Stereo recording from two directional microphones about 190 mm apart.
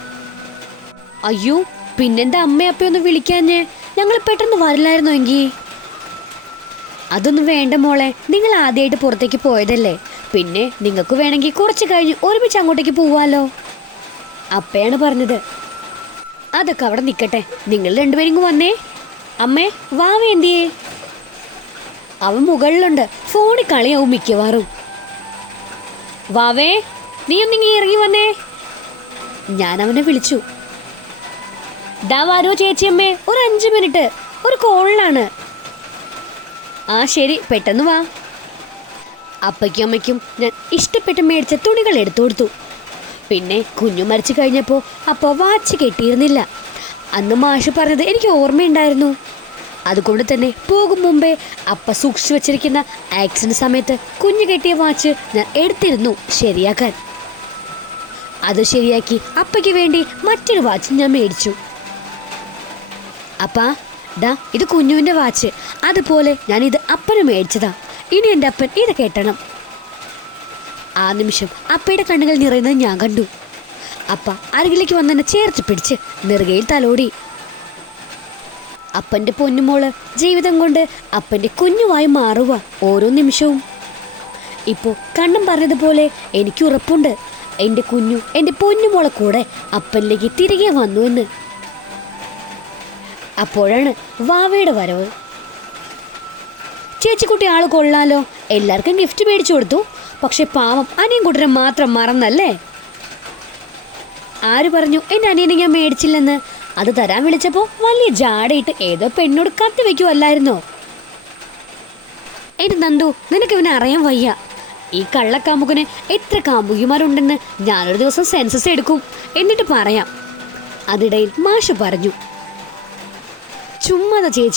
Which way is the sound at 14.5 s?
35° left (ahead or behind).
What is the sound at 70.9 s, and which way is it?
Speech, 45° left (ahead or behind).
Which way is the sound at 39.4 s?
45° left (ahead or behind).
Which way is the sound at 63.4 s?
50° left (ahead or behind).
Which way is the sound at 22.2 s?
35° left (ahead or behind).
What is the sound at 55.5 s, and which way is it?
Speech, 50° left (ahead or behind).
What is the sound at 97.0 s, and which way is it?
Speech, 40° left (ahead or behind).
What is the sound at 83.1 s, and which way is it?
Speech, 35° left (ahead or behind).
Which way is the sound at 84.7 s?
35° left (ahead or behind).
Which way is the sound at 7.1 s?
40° left (ahead or behind).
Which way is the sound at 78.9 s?
40° left (ahead or behind).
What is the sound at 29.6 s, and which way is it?
Speech, 40° left (ahead or behind).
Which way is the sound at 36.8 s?
35° left (ahead or behind).